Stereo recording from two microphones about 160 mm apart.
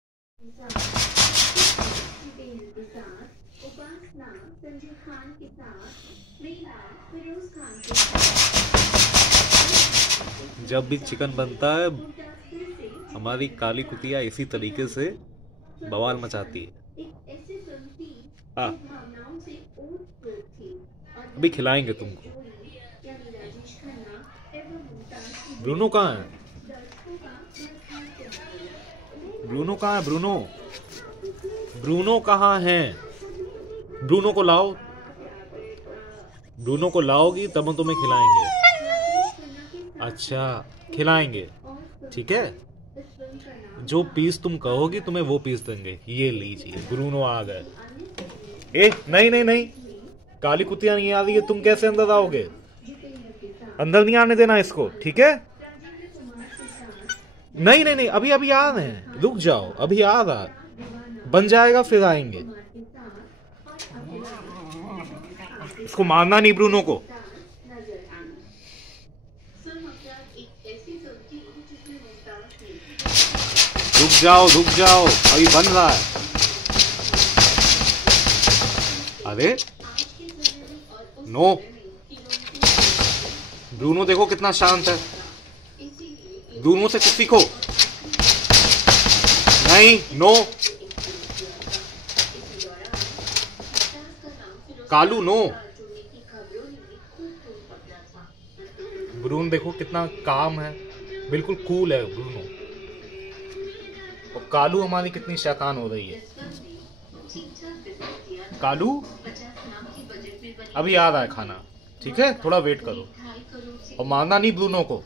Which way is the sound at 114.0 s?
25° right (ahead or behind).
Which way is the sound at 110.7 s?
20° right (ahead or behind).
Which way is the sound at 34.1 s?
35° right (ahead or behind).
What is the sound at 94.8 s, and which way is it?
A man's voice, 20° right (ahead or behind).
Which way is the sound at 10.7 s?
25° right (ahead or behind).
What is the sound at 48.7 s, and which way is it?
A man's voice, 20° right (ahead or behind).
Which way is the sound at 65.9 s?
10° right (ahead or behind).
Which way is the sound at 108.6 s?
20° right (ahead or behind).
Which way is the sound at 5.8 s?
30° right (ahead or behind).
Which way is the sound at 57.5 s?
20° right (ahead or behind).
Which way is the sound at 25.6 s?
35° right (ahead or behind).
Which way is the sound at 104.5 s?
25° right (ahead or behind).